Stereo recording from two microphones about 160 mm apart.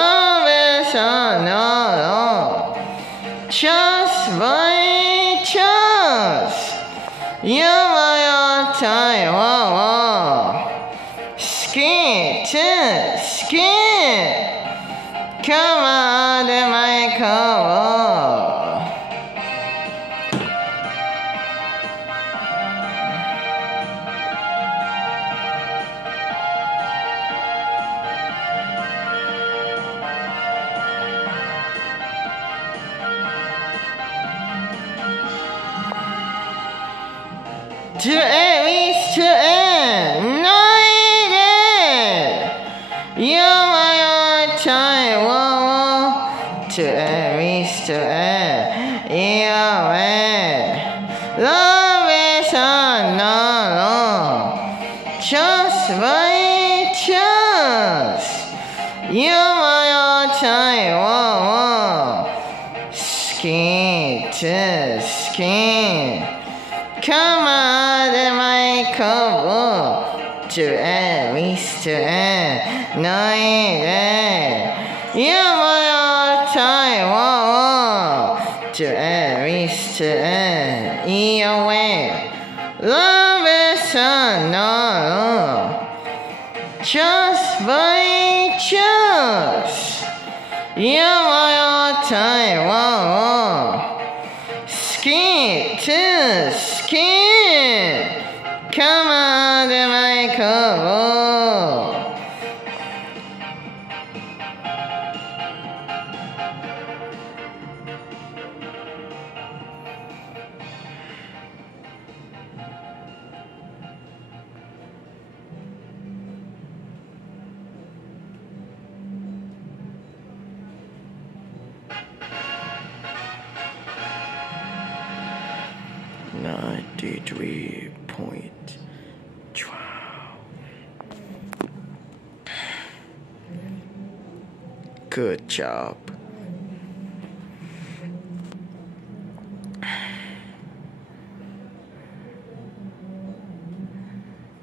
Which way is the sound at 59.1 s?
Centre (ahead or behind).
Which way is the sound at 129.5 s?
15° left (ahead or behind).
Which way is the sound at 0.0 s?
Centre (ahead or behind).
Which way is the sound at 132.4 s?
5° right (ahead or behind).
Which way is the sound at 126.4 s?
5° left (ahead or behind).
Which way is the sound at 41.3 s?
5° right (ahead or behind).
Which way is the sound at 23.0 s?
15° left (ahead or behind).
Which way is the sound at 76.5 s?
5° right (ahead or behind).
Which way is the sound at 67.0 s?
5° right (ahead or behind).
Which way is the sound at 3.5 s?
Centre (ahead or behind).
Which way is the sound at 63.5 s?
5° right (ahead or behind).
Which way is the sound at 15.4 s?
Centre (ahead or behind).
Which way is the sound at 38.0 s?
5° right (ahead or behind).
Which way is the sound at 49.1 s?
Centre (ahead or behind).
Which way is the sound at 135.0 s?
Centre (ahead or behind).